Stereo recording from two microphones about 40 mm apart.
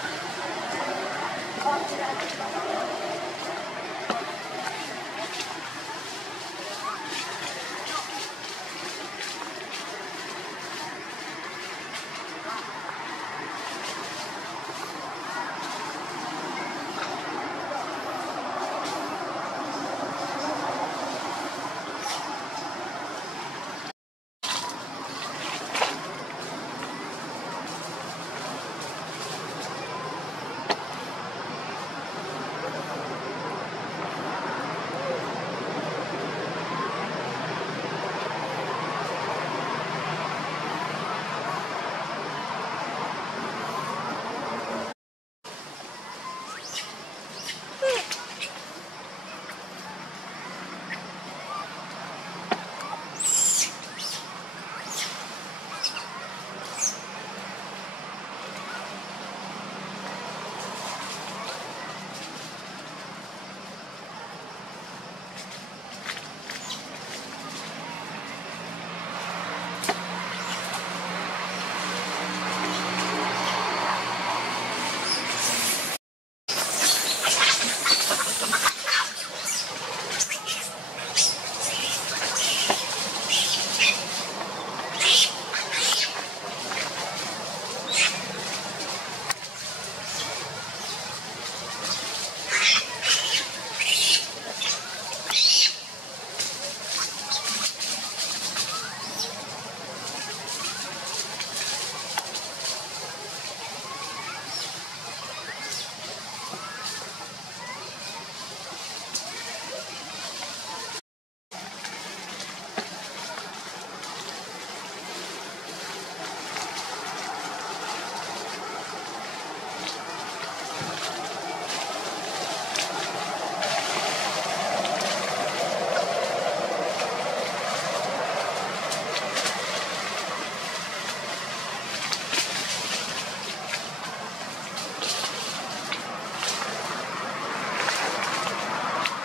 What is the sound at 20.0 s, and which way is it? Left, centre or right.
Vehicle, centre.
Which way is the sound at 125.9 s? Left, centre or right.
Centre.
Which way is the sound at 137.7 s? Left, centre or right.
Centre.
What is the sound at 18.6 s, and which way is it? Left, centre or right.
Vehicle, centre.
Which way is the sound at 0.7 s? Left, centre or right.
Centre.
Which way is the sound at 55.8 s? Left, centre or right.
Centre.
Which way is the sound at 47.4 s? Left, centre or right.
Centre.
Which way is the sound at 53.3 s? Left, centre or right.
Centre.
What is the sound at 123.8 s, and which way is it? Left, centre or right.
Vehicle, centre.